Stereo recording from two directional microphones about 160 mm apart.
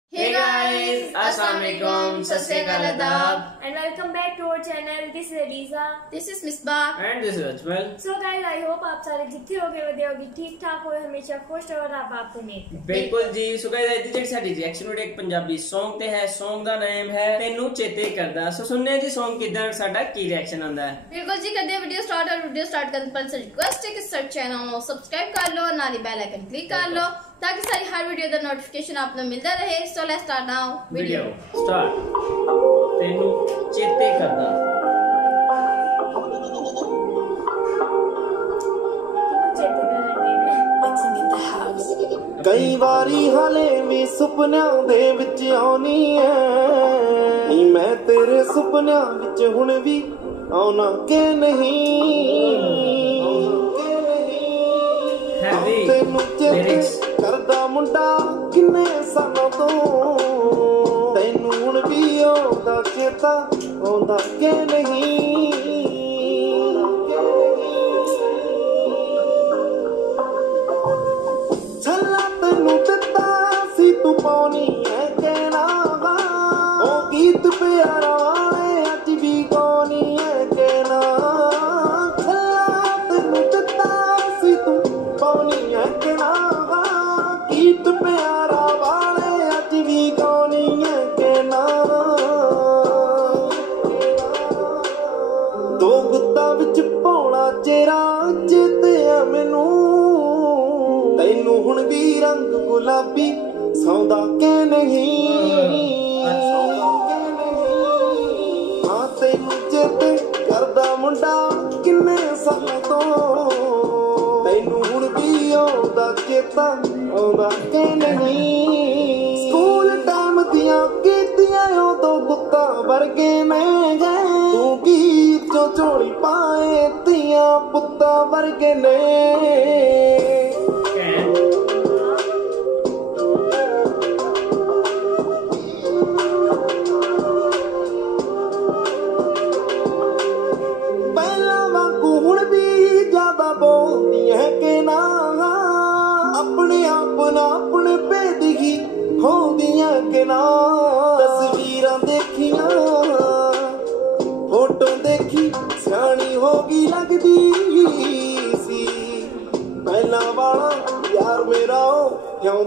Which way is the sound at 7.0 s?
20° left (ahead or behind).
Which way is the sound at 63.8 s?
25° right (ahead or behind).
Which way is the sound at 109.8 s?
25° right (ahead or behind).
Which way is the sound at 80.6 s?
25° right (ahead or behind).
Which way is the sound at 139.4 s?
25° right (ahead or behind).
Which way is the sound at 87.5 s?
25° right (ahead or behind).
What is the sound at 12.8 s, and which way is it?
Speech, 20° left (ahead or behind).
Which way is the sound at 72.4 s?
25° right (ahead or behind).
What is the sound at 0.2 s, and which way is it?
Child singing, 20° left (ahead or behind).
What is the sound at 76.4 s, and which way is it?
Music, 25° right (ahead or behind).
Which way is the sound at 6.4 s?
Centre (ahead or behind).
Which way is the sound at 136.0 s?
25° right (ahead or behind).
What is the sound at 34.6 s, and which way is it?
Music, 25° right (ahead or behind).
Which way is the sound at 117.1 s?
25° right (ahead or behind).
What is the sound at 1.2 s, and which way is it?
Speech, 20° left (ahead or behind).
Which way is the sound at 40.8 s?
25° right (ahead or behind).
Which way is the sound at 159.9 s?
25° right (ahead or behind).